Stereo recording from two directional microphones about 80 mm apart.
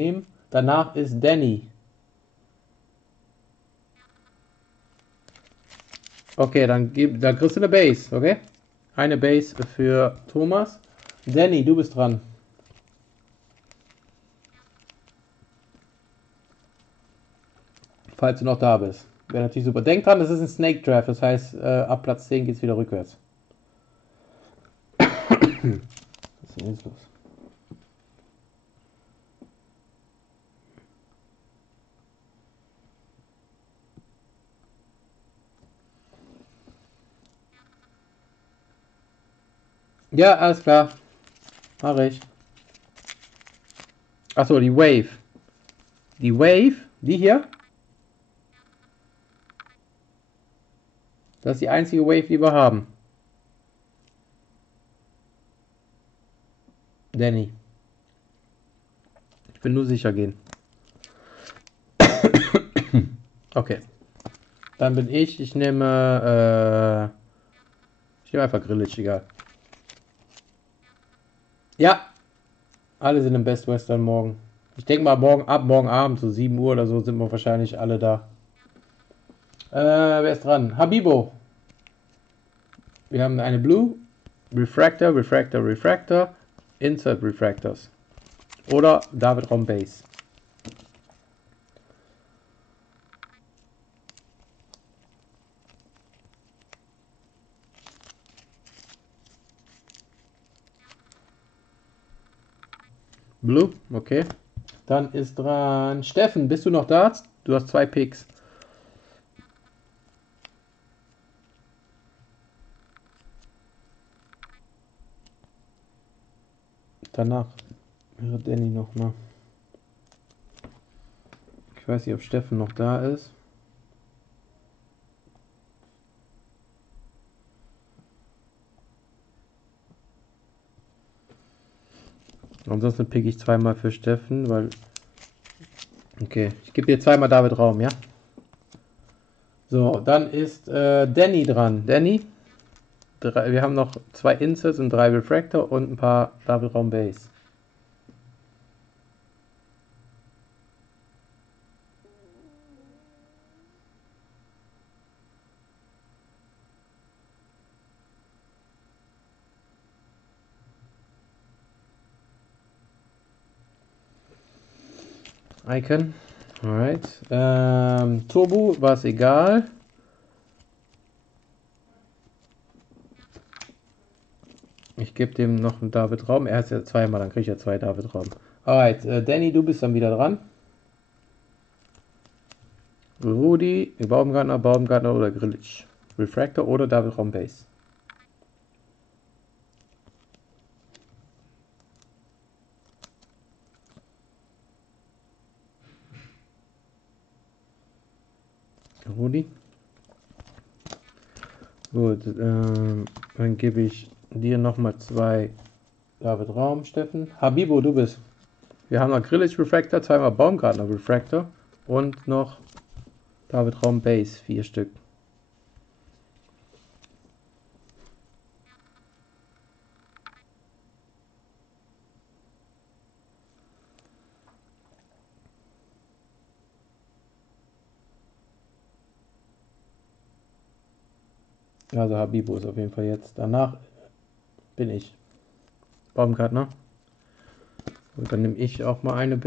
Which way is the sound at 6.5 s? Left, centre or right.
Centre.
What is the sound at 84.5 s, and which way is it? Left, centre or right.
Speech, left.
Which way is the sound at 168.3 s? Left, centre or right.
Left.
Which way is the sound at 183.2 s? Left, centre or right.
Centre.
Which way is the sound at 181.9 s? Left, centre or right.
Left.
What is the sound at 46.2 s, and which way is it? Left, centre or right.
Speech, centre.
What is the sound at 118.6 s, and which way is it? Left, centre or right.
Speech, left.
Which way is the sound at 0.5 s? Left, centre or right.
Left.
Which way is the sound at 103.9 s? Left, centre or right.
Centre.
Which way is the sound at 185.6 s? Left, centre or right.
Left.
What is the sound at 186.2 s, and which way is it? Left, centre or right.
Speech, centre.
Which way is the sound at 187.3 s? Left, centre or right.
Left.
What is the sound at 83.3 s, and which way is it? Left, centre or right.
Speech, left.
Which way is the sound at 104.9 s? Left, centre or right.
Left.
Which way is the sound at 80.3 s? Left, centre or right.
Right.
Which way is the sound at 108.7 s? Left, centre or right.
Centre.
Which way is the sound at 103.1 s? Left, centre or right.
Left.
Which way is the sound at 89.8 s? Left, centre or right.
Centre.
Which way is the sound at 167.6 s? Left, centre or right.
Left.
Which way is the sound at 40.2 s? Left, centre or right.
Left.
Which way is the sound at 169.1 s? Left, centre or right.
Centre.